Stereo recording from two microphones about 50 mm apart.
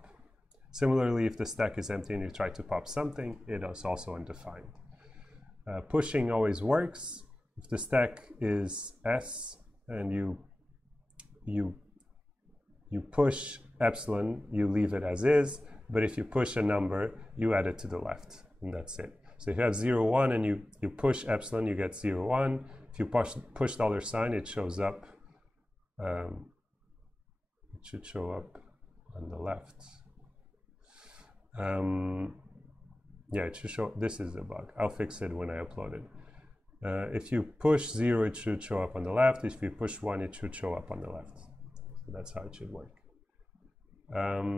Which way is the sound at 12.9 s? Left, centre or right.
Right.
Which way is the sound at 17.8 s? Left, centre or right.
Centre.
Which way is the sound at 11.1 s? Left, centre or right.
Right.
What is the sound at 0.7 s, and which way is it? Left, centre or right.
Speech, centre.